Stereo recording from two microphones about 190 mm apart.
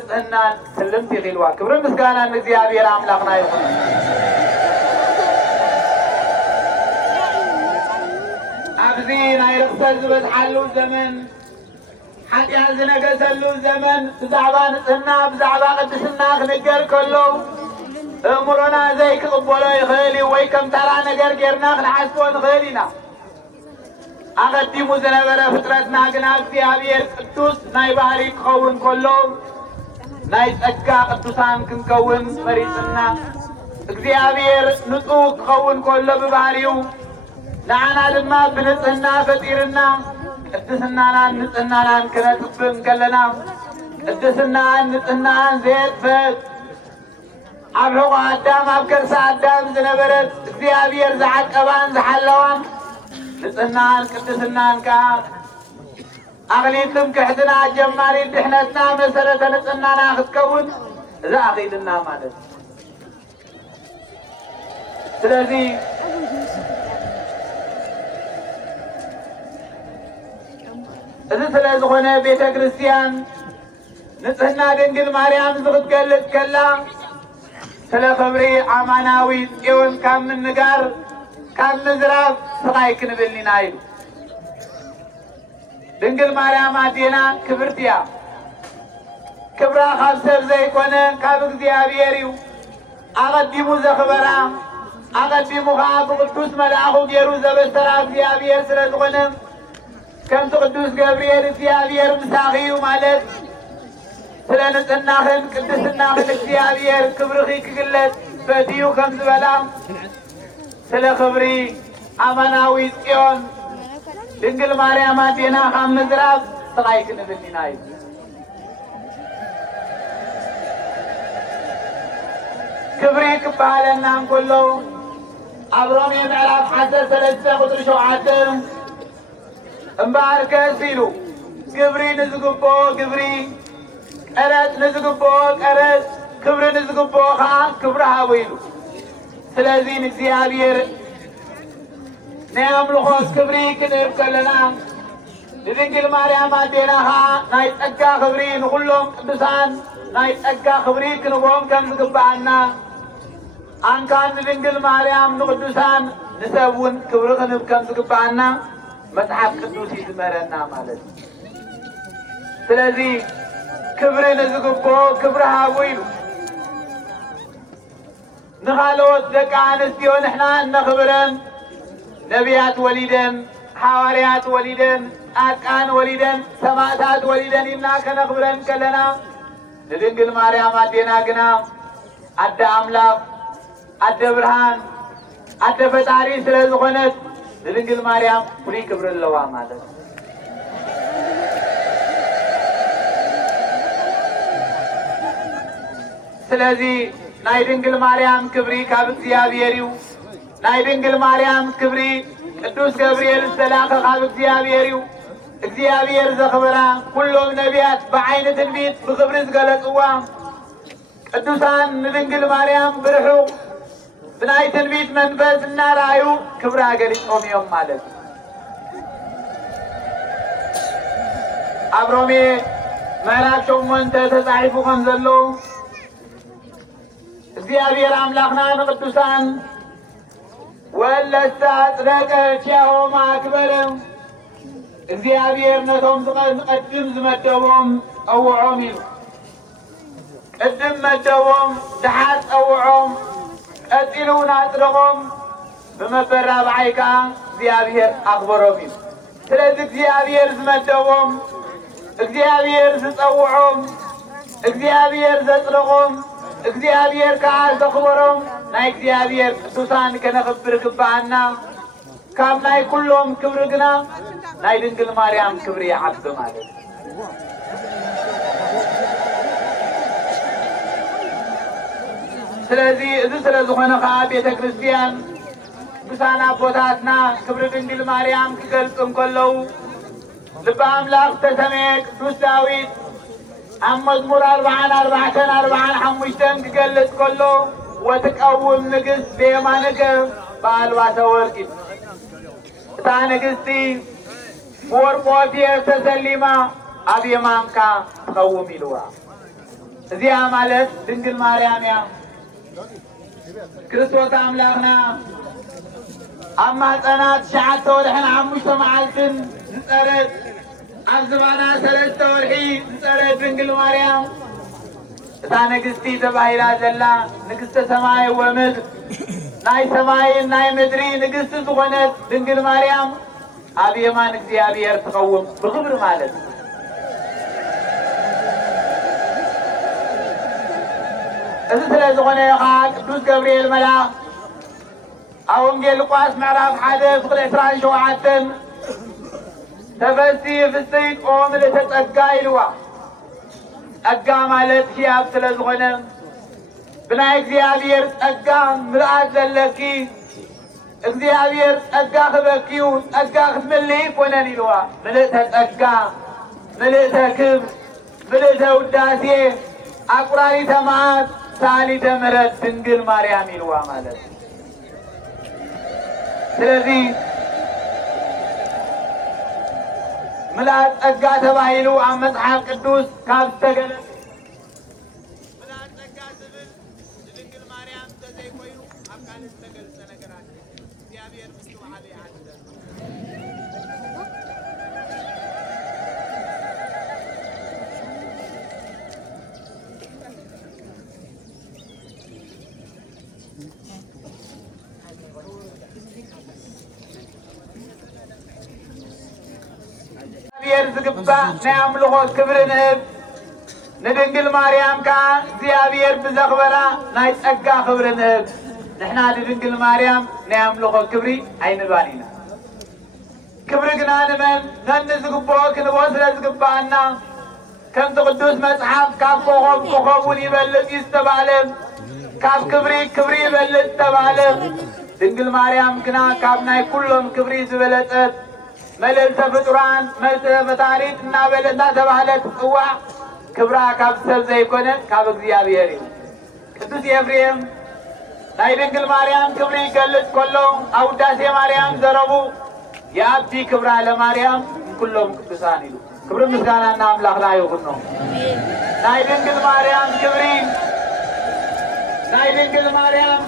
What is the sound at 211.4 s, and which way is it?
A man's voice, centre (ahead or behind).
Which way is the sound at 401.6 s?
Centre (ahead or behind).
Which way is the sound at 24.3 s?
5° left (ahead or behind).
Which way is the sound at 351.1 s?
5° right (ahead or behind).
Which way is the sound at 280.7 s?
5° left (ahead or behind).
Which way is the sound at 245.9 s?
5° left (ahead or behind).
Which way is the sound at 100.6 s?
10° right (ahead or behind).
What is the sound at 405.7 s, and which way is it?
A man's voice, centre (ahead or behind).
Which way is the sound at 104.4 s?
Centre (ahead or behind).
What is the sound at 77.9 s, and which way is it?
A man's voice, 5° right (ahead or behind).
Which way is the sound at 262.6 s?
5° left (ahead or behind).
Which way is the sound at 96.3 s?
5° left (ahead or behind).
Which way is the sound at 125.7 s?
35° right (ahead or behind).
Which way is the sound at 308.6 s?
30° right (ahead or behind).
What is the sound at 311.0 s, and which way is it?
A man's voice, 65° right (ahead or behind).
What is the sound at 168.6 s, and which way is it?
A man's voice, 5° left (ahead or behind).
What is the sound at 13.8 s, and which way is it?
A man's voice, 25° right (ahead or behind).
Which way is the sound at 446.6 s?
Centre (ahead or behind).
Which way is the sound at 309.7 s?
50° right (ahead or behind).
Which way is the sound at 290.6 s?
Centre (ahead or behind).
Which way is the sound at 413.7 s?
Centre (ahead or behind).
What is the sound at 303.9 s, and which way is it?
A man's voice, 60° right (ahead or behind).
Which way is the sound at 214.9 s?
Centre (ahead or behind).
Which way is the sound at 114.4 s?
10° left (ahead or behind).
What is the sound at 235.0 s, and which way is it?
A man's voice, 35° right (ahead or behind).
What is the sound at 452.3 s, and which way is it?
Speech, 55° left (ahead or behind).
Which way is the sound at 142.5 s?
10° left (ahead or behind).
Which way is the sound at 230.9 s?
Centre (ahead or behind).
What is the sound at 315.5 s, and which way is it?
A man's voice, centre (ahead or behind).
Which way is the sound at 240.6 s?
5° right (ahead or behind).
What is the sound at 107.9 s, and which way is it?
A man's voice, 5° left (ahead or behind).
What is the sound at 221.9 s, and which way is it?
A man's voice, centre (ahead or behind).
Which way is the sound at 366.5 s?
5° right (ahead or behind).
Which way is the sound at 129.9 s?
10° right (ahead or behind).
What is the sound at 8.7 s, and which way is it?
A man's voice, 60° right (ahead or behind).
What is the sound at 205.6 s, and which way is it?
A man's voice, 5° left (ahead or behind).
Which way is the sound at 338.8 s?
15° right (ahead or behind).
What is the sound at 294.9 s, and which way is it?
A man's voice, 5° left (ahead or behind).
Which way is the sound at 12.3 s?
65° right (ahead or behind).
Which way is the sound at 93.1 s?
Centre (ahead or behind).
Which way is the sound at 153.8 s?
15° left (ahead or behind).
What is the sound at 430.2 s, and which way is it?
A man's voice, 5° right (ahead or behind).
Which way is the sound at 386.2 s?
65° left (ahead or behind).